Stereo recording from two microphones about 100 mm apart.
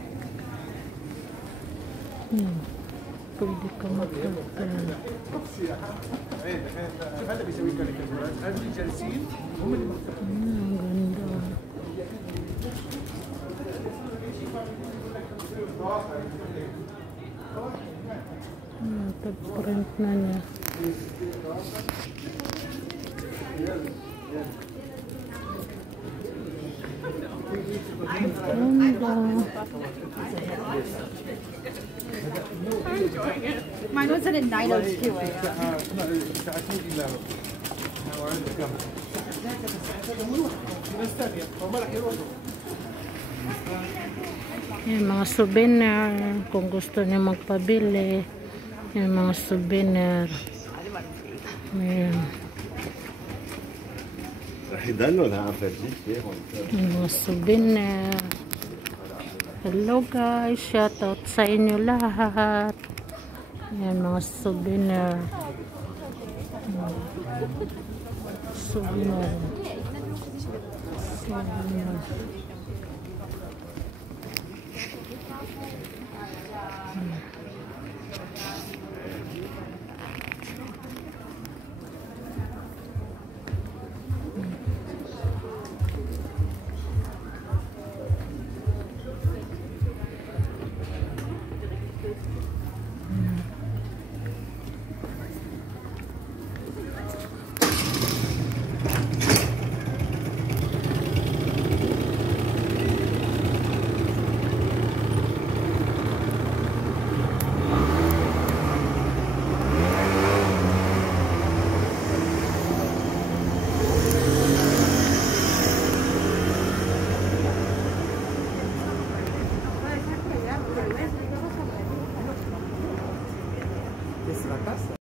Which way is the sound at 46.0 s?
30° left (ahead or behind).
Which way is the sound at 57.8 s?
25° left (ahead or behind).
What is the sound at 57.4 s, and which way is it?
Speech, 40° left (ahead or behind).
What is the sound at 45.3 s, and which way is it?
Speech, 40° left (ahead or behind).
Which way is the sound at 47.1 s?
60° left (ahead or behind).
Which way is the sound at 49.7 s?
45° left (ahead or behind).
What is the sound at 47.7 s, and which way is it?
Speech, 50° left (ahead or behind).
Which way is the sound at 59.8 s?
Centre (ahead or behind).